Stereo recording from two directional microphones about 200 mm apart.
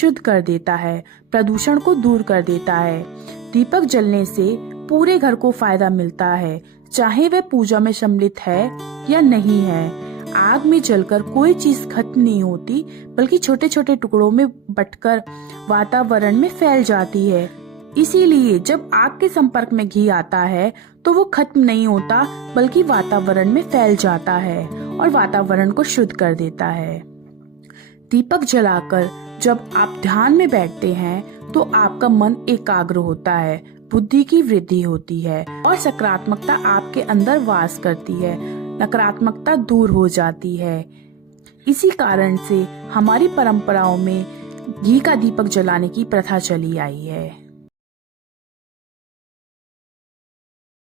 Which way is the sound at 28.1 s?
50° right (ahead or behind).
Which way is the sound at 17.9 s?
50° right (ahead or behind).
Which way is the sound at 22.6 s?
55° right (ahead or behind).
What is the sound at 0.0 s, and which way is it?
Speech, 50° right (ahead or behind).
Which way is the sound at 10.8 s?
50° right (ahead or behind).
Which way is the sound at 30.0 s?
50° right (ahead or behind).